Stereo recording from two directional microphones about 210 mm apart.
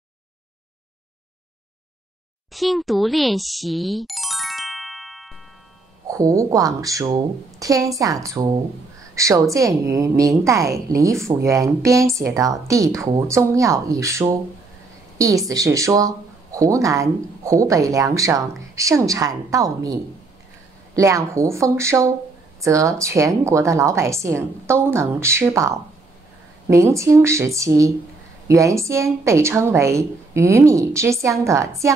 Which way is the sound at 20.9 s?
15° right (ahead or behind).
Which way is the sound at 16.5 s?
15° right (ahead or behind).